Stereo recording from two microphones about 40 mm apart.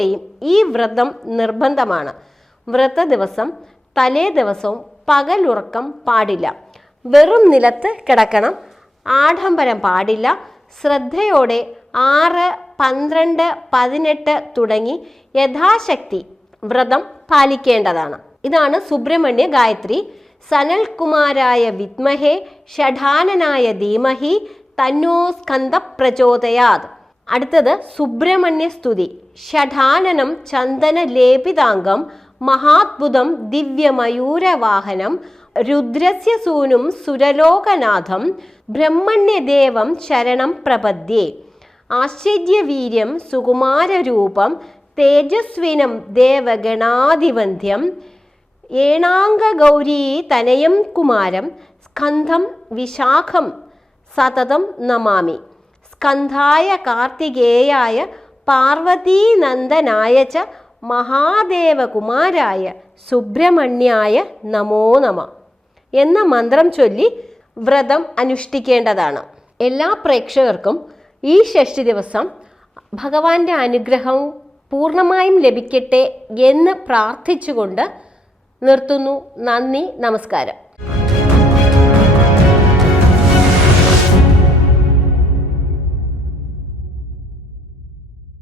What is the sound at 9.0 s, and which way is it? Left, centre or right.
A woman's voice, centre.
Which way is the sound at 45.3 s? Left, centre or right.
Left.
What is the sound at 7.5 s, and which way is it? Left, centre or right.
A woman's voice, right.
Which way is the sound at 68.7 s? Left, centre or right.
Centre.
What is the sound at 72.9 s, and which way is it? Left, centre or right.
A woman's voice, centre.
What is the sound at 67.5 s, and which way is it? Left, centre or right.
A woman's voice, centre.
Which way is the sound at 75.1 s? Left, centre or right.
Right.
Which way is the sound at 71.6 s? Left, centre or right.
Centre.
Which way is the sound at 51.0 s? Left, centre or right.
Centre.